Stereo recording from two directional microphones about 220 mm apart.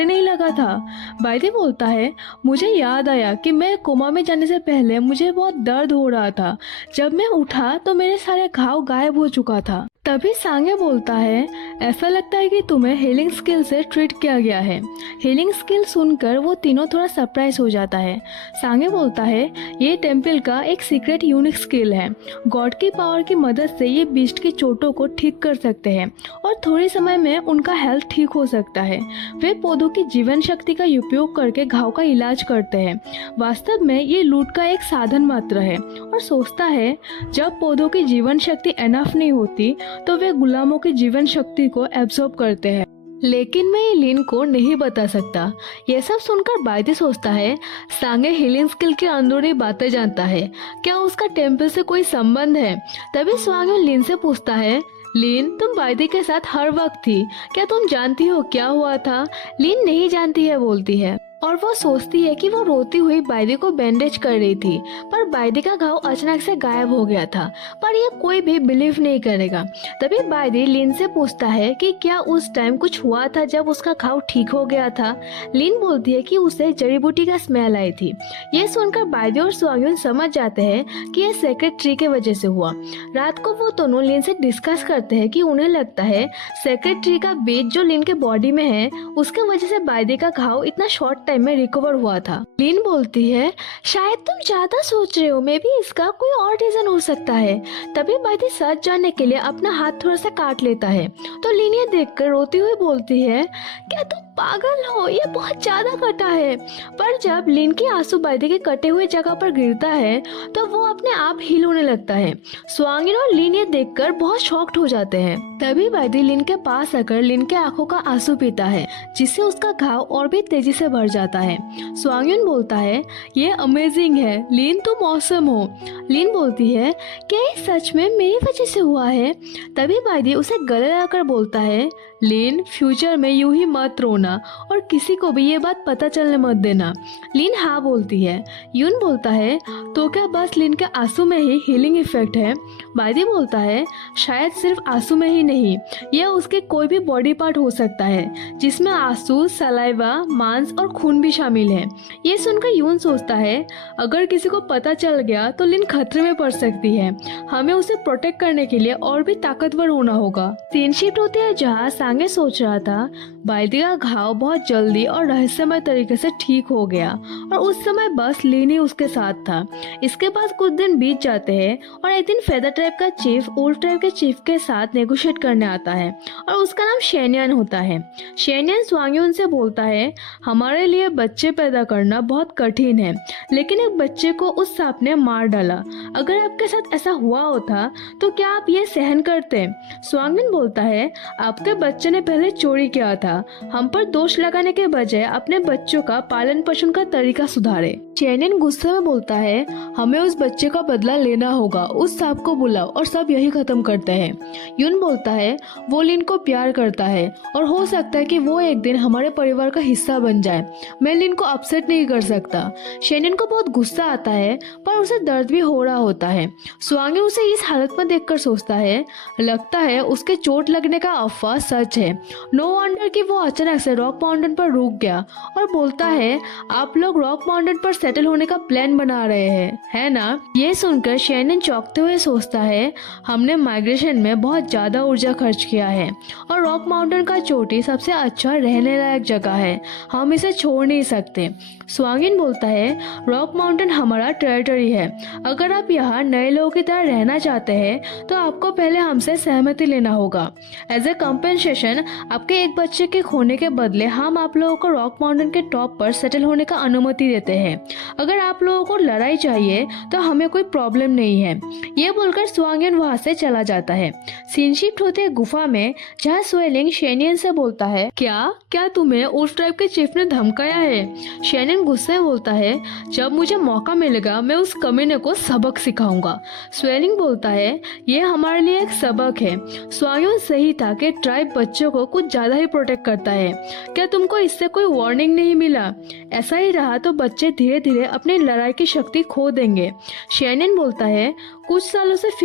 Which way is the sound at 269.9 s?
45° left (ahead or behind).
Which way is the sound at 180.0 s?
60° left (ahead or behind).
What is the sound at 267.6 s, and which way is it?
A woman's voice, 20° left (ahead or behind).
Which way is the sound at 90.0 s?
45° left (ahead or behind).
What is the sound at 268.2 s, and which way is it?
A woman's voice, 40° left (ahead or behind).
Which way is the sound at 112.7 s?
50° left (ahead or behind).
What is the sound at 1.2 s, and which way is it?
A woman's voice, 50° left (ahead or behind).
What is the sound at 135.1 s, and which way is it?
A woman's voice, 50° left (ahead or behind).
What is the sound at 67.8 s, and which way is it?
Speech, 50° left (ahead or behind).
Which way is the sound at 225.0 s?
40° left (ahead or behind).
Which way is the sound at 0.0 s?
50° left (ahead or behind).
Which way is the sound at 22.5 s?
50° left (ahead or behind).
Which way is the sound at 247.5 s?
40° left (ahead or behind).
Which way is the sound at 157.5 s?
50° left (ahead or behind).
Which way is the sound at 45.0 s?
45° left (ahead or behind).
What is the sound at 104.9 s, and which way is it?
A woman's voice, 45° left (ahead or behind).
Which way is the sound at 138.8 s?
50° left (ahead or behind).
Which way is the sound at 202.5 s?
35° left (ahead or behind).